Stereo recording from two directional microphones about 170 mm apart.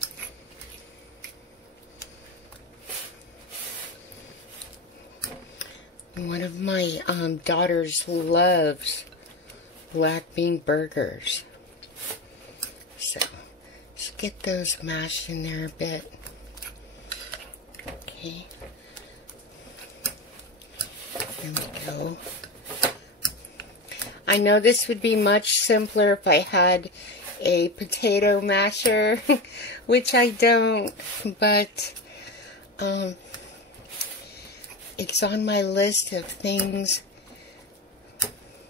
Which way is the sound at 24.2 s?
90° left.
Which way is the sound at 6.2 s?
90° left.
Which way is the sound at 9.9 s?
90° left.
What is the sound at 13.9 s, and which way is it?
Speech, 90° left.